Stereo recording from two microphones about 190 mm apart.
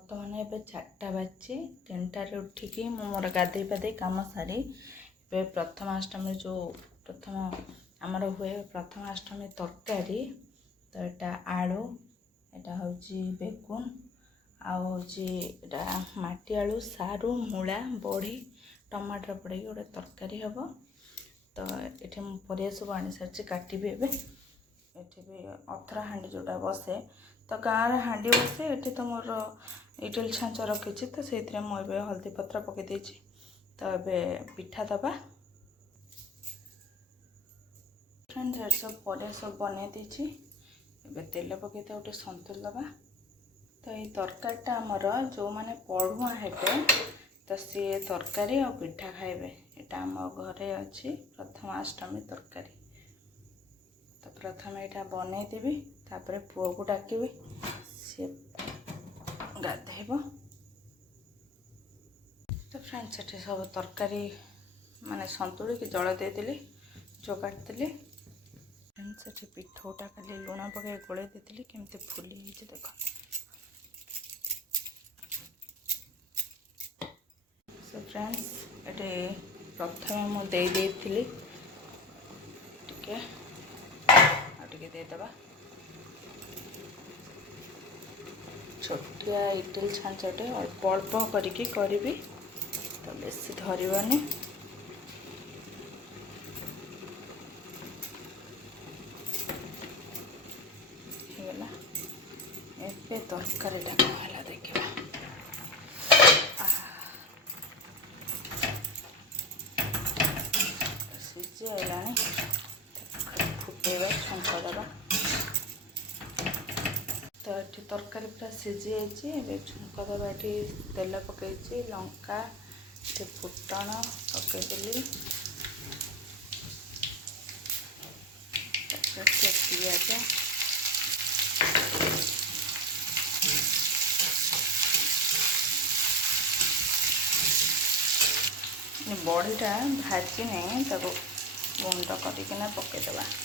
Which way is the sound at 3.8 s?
15° right (ahead or behind).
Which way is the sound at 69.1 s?
15° right (ahead or behind).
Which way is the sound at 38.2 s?
10° right (ahead or behind).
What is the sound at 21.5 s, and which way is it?
Speech, centre (ahead or behind).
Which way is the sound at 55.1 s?
20° right (ahead or behind).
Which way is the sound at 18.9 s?
Centre (ahead or behind).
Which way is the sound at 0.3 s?
10° right (ahead or behind).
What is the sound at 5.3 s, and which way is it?
Speech, centre (ahead or behind).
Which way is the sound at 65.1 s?
10° right (ahead or behind).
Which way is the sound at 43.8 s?
5° right (ahead or behind).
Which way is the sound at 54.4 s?
5° right (ahead or behind).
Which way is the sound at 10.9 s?
Centre (ahead or behind).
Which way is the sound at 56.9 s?
20° right (ahead or behind).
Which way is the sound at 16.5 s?
Centre (ahead or behind).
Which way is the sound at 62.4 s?
5° right (ahead or behind).